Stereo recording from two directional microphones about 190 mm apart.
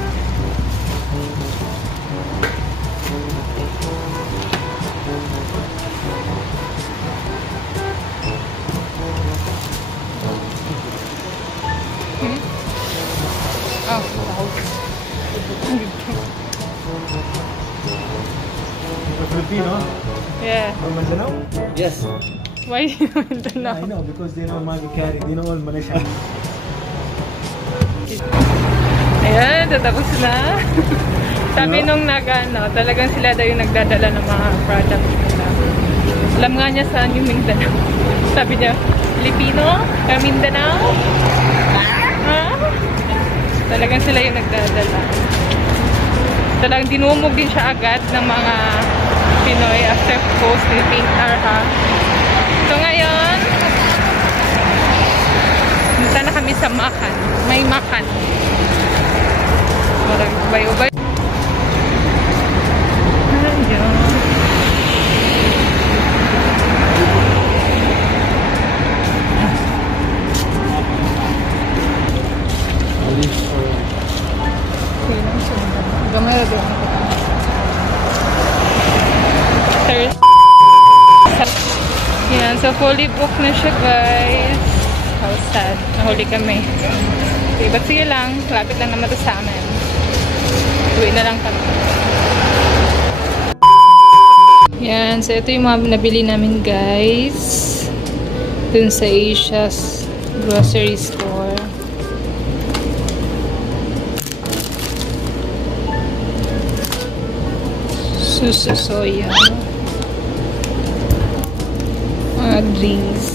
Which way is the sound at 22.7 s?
5° right (ahead or behind).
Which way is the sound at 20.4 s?
Centre (ahead or behind).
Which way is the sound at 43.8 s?
5° left (ahead or behind).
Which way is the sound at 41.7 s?
15° right (ahead or behind).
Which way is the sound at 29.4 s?
Centre (ahead or behind).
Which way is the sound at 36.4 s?
Centre (ahead or behind).